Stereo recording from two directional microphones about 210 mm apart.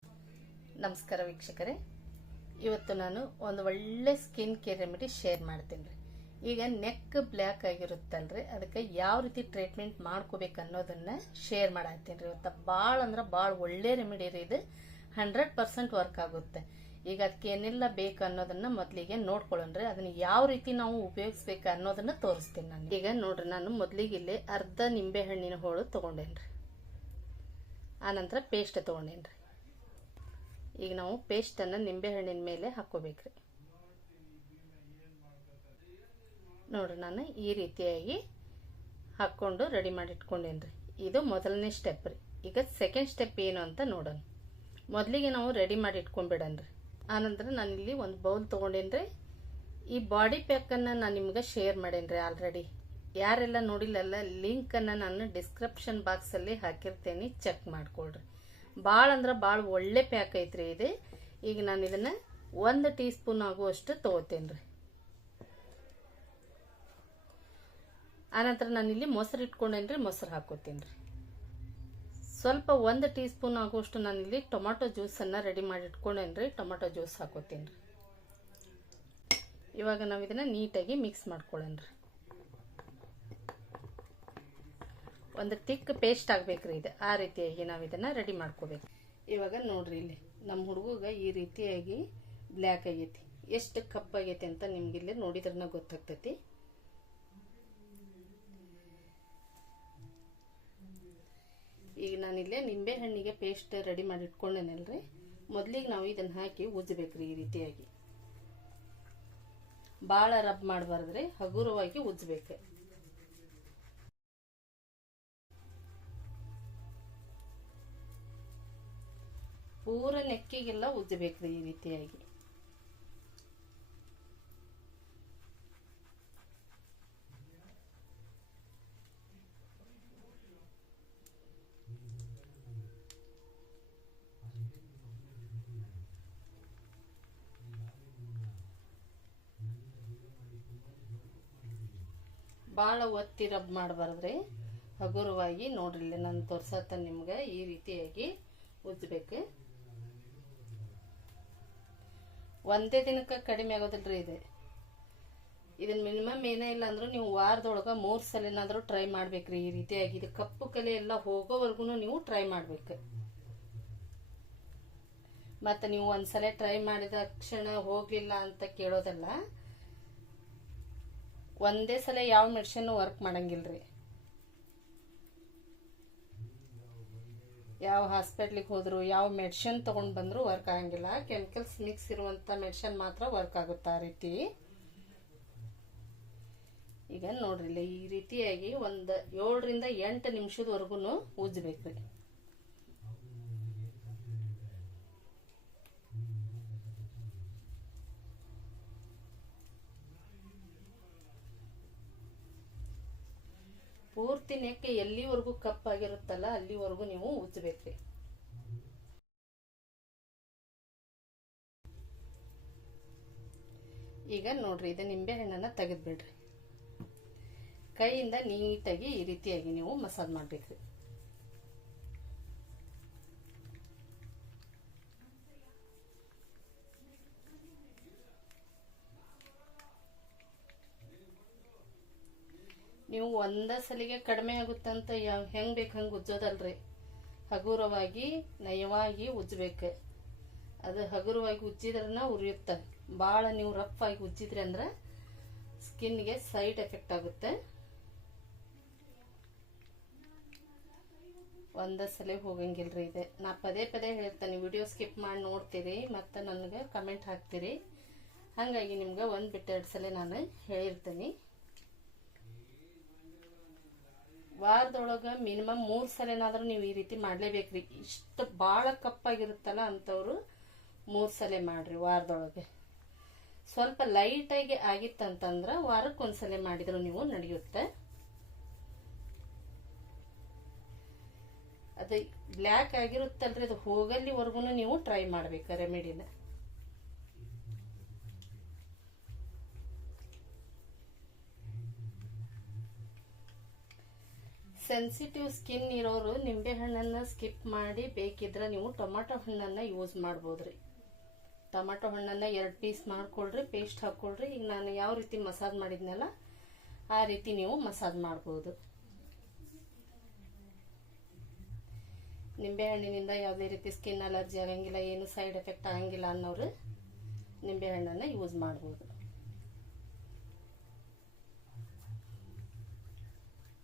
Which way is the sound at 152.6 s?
30° left (ahead or behind).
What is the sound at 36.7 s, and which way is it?
A woman's voice, centre (ahead or behind).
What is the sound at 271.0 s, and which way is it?
A woman's voice, 35° left (ahead or behind).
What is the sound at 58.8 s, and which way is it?
A woman's voice, centre (ahead or behind).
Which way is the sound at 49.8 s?
Centre (ahead or behind).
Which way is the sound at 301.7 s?
35° left (ahead or behind).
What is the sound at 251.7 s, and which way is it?
A woman's voice, 30° left (ahead or behind).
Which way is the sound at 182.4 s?
35° left (ahead or behind).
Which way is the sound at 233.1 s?
30° left (ahead or behind).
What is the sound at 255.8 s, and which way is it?
A woman's voice, 35° left (ahead or behind).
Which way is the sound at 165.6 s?
30° left (ahead or behind).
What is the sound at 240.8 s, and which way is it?
A woman's voice, 35° left (ahead or behind).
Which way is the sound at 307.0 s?
35° left (ahead or behind).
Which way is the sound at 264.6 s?
35° left (ahead or behind).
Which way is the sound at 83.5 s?
10° left (ahead or behind).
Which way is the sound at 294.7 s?
35° left (ahead or behind).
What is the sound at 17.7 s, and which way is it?
A woman's voice, 5° left (ahead or behind).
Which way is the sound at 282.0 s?
35° left (ahead or behind).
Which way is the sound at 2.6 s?
5° left (ahead or behind).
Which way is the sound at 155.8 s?
35° left (ahead or behind).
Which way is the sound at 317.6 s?
35° left (ahead or behind).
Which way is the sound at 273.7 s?
35° left (ahead or behind).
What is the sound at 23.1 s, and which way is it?
A woman's voice, centre (ahead or behind).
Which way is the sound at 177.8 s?
30° left (ahead or behind).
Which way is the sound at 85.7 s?
5° right (ahead or behind).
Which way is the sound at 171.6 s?
30° left (ahead or behind).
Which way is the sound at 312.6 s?
35° left (ahead or behind).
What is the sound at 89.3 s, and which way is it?
A woman's voice, 40° left (ahead or behind).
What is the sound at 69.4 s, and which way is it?
Speech, centre (ahead or behind).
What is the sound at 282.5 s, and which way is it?
A woman's voice, 35° left (ahead or behind).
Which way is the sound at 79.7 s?
Centre (ahead or behind).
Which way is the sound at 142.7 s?
30° left (ahead or behind).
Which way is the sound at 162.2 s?
30° left (ahead or behind).